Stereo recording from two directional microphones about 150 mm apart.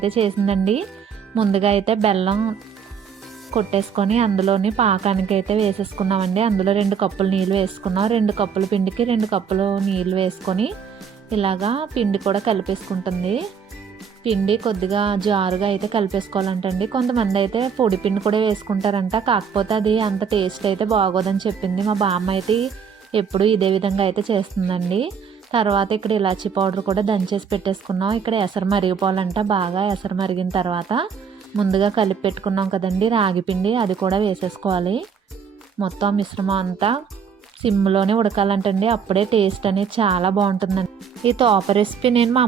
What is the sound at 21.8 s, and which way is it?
Speech, 45° right (ahead or behind).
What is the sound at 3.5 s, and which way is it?
Speech, 45° right (ahead or behind).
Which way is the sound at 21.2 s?
30° right (ahead or behind).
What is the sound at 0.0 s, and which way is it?
Speech, 40° right (ahead or behind).